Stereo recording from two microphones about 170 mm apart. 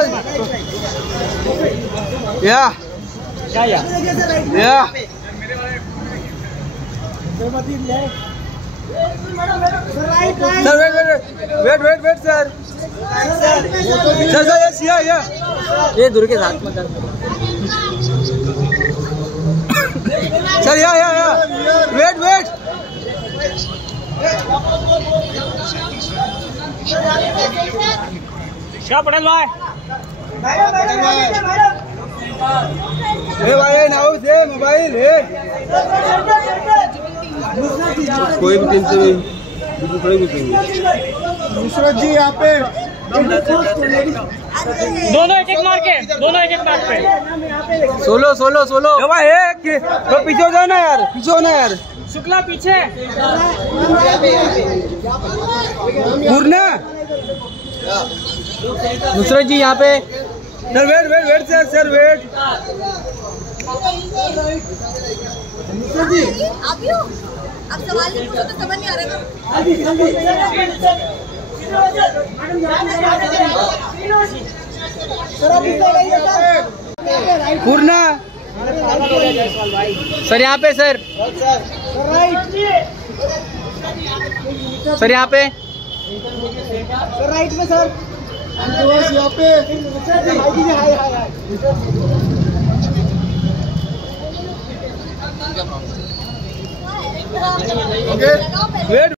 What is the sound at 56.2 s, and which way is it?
Speech, 65° right (ahead or behind).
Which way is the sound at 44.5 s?
Centre (ahead or behind).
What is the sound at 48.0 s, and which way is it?
A man's voice, 5° left (ahead or behind).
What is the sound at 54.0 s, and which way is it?
Speech, 75° left (ahead or behind).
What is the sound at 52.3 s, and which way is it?
Speech, 90° right.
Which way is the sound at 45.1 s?
45° right (ahead or behind).